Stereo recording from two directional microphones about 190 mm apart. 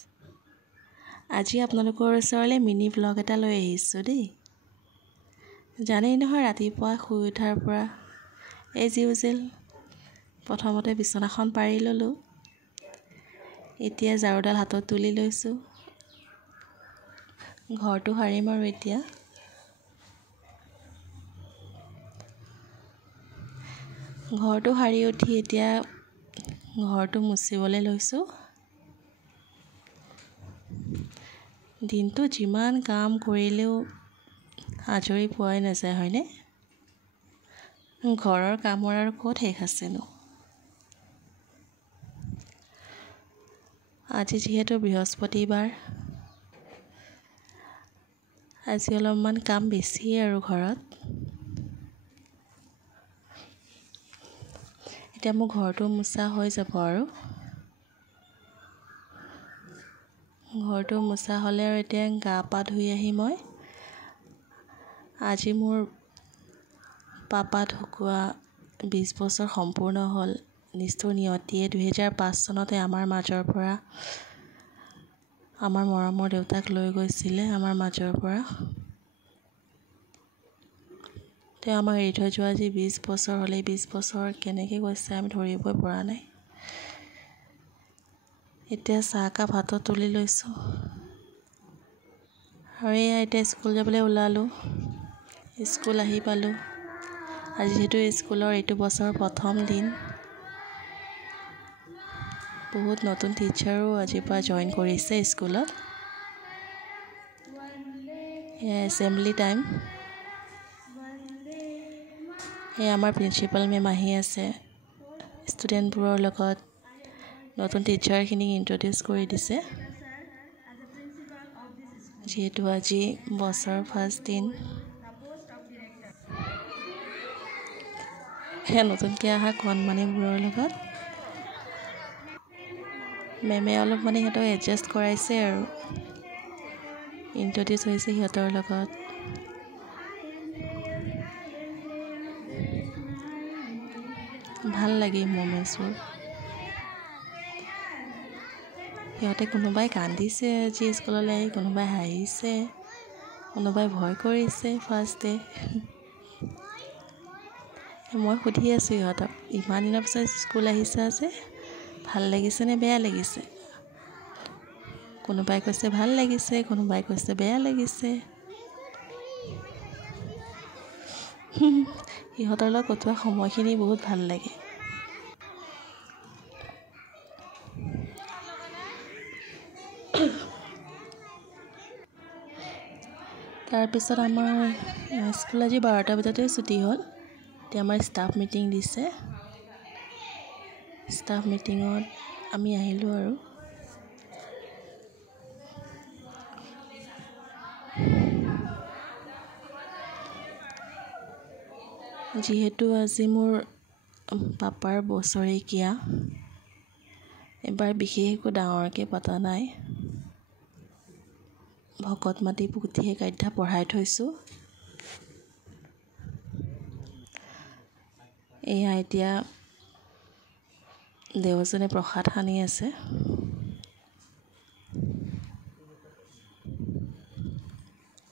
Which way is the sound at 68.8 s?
55° right (ahead or behind).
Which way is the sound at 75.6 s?
50° right (ahead or behind).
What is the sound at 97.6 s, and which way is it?
Speech, 55° right (ahead or behind).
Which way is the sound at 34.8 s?
55° right (ahead or behind).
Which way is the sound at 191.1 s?
50° right (ahead or behind).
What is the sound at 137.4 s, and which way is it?
Speech, 55° right (ahead or behind).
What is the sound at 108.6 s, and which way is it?
Speech, 60° right (ahead or behind).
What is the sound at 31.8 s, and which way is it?
Speech, 55° right (ahead or behind).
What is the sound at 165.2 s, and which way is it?
Speech, 55° right (ahead or behind).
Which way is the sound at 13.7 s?
60° right (ahead or behind).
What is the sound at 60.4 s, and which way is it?
Speech, 45° right (ahead or behind).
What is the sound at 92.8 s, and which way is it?
Speech, 60° right (ahead or behind).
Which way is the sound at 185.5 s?
50° right (ahead or behind).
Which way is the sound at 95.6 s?
55° right (ahead or behind).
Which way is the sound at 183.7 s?
50° right (ahead or behind).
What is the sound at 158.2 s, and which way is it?
Speech, 55° right (ahead or behind).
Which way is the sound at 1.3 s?
60° right (ahead or behind).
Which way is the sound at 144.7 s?
55° right (ahead or behind).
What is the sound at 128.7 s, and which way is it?
Speech, 55° right (ahead or behind).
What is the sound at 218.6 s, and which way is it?
Speech, 50° right (ahead or behind).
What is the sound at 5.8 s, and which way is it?
Speech, 60° right (ahead or behind).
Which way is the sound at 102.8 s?
55° right (ahead or behind).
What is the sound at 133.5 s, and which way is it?
Speech, 55° right (ahead or behind).